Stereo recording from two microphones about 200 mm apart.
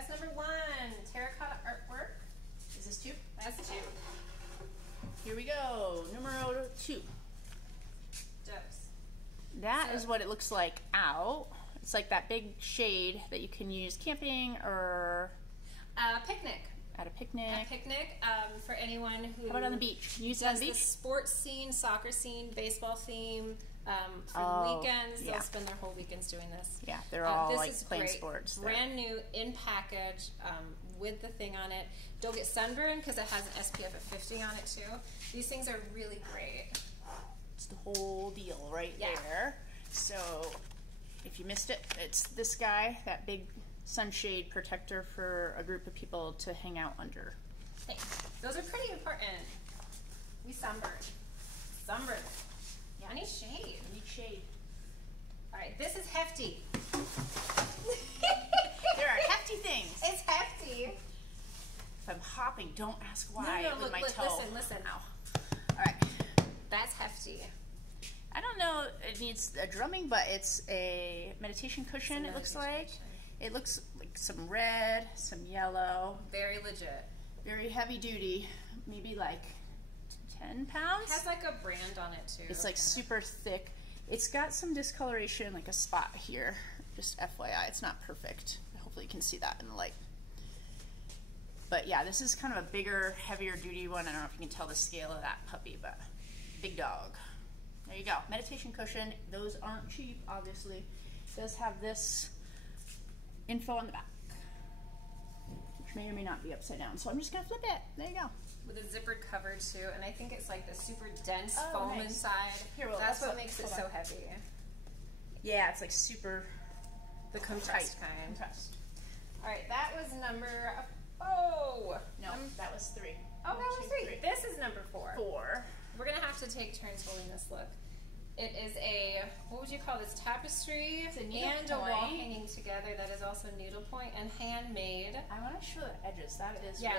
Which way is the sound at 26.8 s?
15° left (ahead or behind).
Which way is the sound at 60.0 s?
15° right (ahead or behind).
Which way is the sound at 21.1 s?
25° right (ahead or behind).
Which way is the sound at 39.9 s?
10° left (ahead or behind).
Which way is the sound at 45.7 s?
20° left (ahead or behind).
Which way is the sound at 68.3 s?
10° left (ahead or behind).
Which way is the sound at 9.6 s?
10° left (ahead or behind).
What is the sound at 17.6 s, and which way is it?
A woman's voice, 25° right (ahead or behind).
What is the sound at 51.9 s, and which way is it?
Speech, 15° right (ahead or behind).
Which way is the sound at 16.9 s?
20° left (ahead or behind).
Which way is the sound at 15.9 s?
25° right (ahead or behind).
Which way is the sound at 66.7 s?
20° right (ahead or behind).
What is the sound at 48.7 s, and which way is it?
A woman's voice, 20° right (ahead or behind).